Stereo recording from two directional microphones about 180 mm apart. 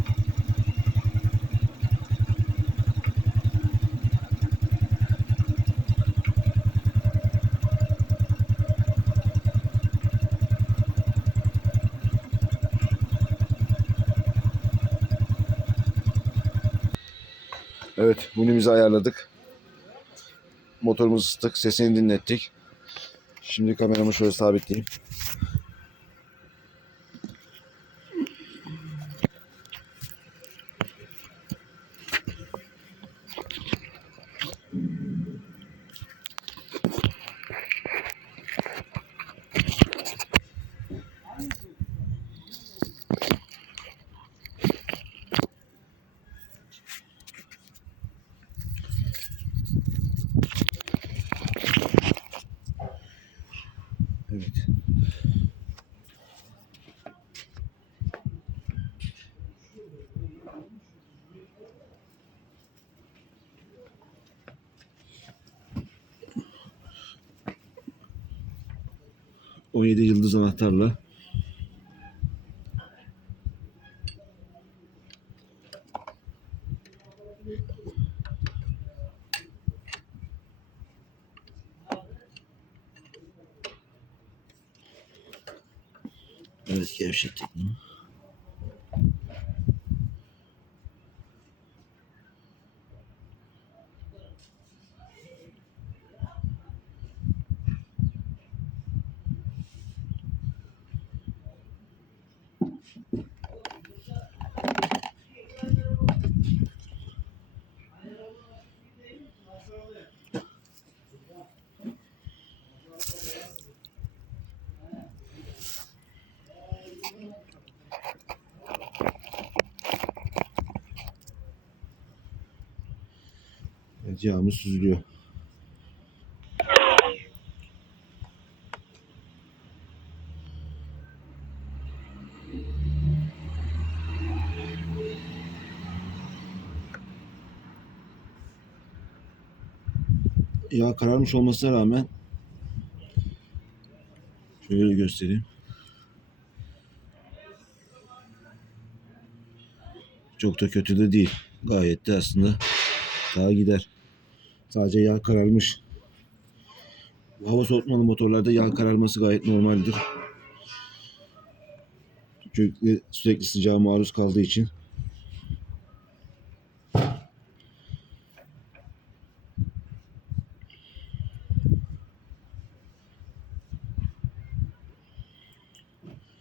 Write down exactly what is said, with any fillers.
Evet, munimizi ayarladık. Motorumuzu ısıttık, sesini dinlettik. Şimdi kameramı şöyle sabitleyeyim. Evet. on yedi yıldız anahtarla evet, gevşettik bunu. Evet, yağımız süzülüyor. Yağ kararmış olmasına rağmen şöyle göstereyim. Çok da kötü de değil. Gayet de aslında daha gider. Sadece yağ kararmış. Hava soğutmalı motorlarda yağ kararması gayet normaldir. Çünkü sürekli sıcağa maruz kaldığı için.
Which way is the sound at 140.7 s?
50° left (ahead or behind).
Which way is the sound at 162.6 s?
55° left (ahead or behind).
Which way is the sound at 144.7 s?
55° left (ahead or behind).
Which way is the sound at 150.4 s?
65° left (ahead or behind).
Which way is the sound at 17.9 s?
10° left (ahead or behind).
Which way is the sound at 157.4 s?
60° left (ahead or behind).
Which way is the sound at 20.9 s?
20° left (ahead or behind).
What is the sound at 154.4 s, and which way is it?
Speech, 55° left (ahead or behind).